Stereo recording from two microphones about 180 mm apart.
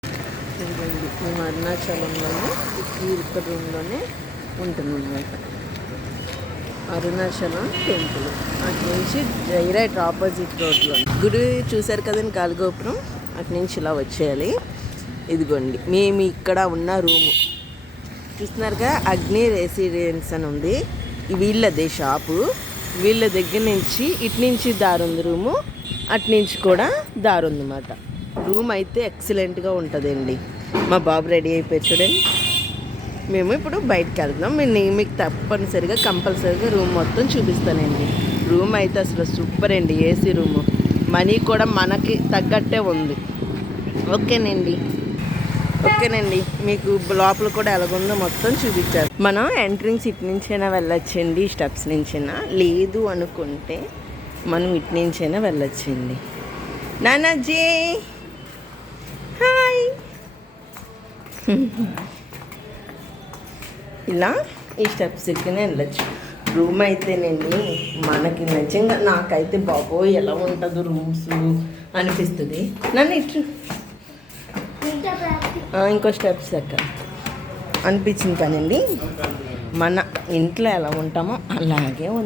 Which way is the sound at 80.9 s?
5° left (ahead or behind).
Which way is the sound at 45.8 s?
Centre (ahead or behind).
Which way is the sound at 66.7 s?
10° right (ahead or behind).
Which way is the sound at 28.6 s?
Centre (ahead or behind).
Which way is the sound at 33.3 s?
5° right (ahead or behind).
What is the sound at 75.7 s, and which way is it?
Speech, centre (ahead or behind).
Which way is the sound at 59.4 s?
Centre (ahead or behind).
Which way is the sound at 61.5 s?
10° right (ahead or behind).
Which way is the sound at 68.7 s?
15° right (ahead or behind).